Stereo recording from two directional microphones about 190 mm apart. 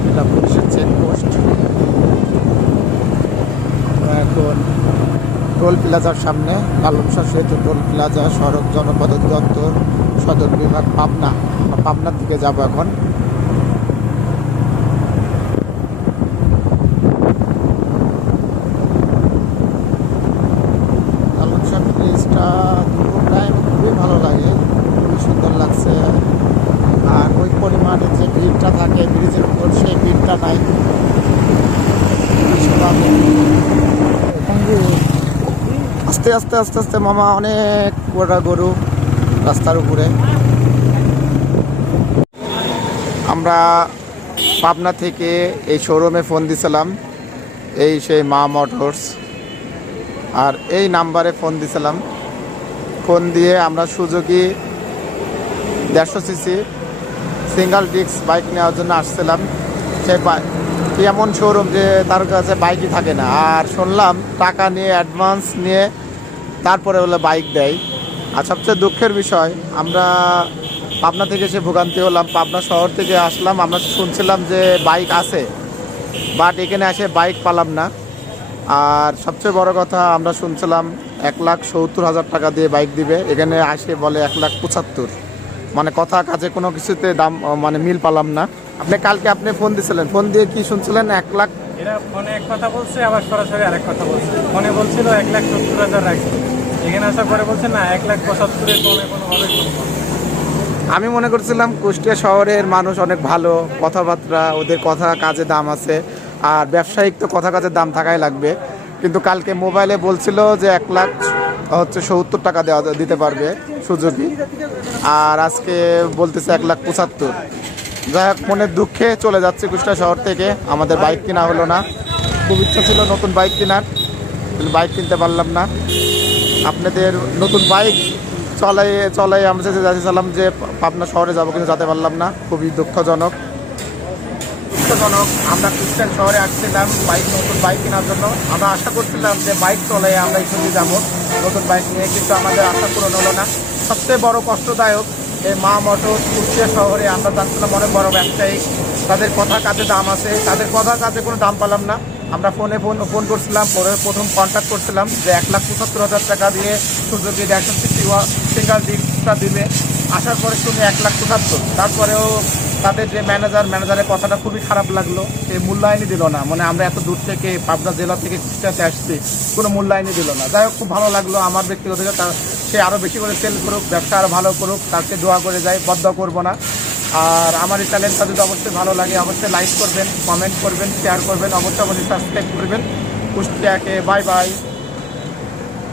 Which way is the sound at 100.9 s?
5° right (ahead or behind).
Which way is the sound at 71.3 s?
5° right (ahead or behind).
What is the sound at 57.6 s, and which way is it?
Speech, 10° right (ahead or behind).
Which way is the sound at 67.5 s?
15° right (ahead or behind).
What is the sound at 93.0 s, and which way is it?
Speech, 10° right (ahead or behind).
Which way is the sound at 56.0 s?
5° right (ahead or behind).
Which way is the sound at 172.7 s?
Centre (ahead or behind).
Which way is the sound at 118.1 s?
Centre (ahead or behind).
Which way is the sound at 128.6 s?
10° right (ahead or behind).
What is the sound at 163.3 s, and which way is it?
Speech, 5° right (ahead or behind).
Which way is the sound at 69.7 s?
20° right (ahead or behind).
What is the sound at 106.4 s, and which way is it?
Speech, 10° right (ahead or behind).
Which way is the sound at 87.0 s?
5° left (ahead or behind).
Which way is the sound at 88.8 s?
10° right (ahead or behind).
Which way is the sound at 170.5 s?
15° right (ahead or behind).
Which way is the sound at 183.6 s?
Centre (ahead or behind).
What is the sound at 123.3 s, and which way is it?
A man's voice, 10° right (ahead or behind).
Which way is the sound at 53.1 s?
5° right (ahead or behind).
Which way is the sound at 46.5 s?
10° right (ahead or behind).